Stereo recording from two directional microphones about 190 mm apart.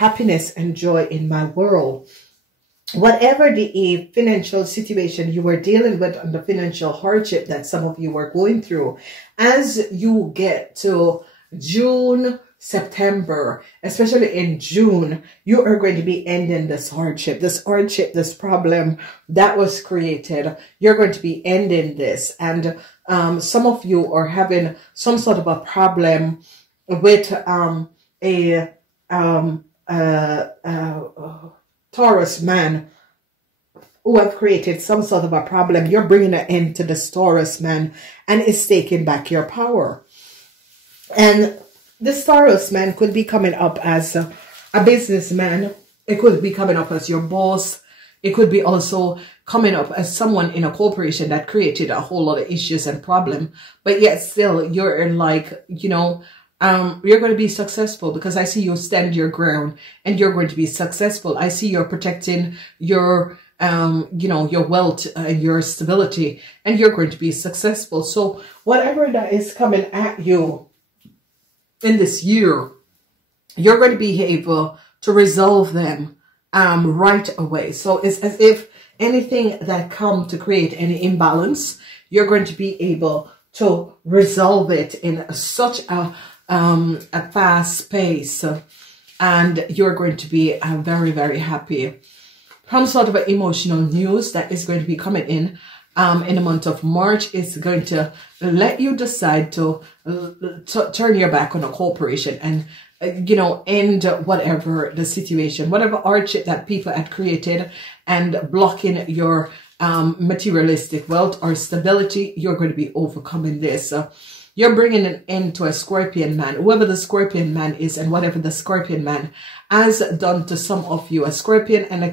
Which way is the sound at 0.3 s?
50° right (ahead or behind).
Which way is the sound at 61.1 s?
30° right (ahead or behind).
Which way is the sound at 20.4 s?
40° right (ahead or behind).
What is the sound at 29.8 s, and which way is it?
Throat clearing, 45° right (ahead or behind).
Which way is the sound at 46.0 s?
30° right (ahead or behind).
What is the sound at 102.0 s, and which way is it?
Speech, 30° right (ahead or behind).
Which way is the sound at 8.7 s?
60° right (ahead or behind).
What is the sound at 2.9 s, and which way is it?
Speech, 50° right (ahead or behind).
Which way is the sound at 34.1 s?
50° right (ahead or behind).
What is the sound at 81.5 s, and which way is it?
Speech, 30° right (ahead or behind).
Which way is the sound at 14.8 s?
55° right (ahead or behind).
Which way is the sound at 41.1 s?
50° right (ahead or behind).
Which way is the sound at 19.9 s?
30° right (ahead or behind).